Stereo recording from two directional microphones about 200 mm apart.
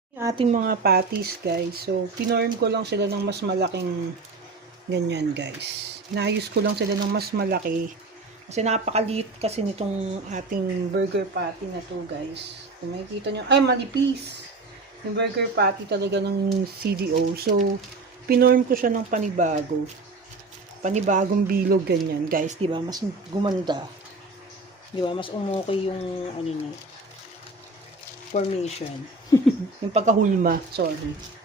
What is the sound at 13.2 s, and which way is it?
Speech, 60° right (ahead or behind).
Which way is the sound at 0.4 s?
45° right (ahead or behind).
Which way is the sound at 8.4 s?
35° right (ahead or behind).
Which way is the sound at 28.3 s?
35° left (ahead or behind).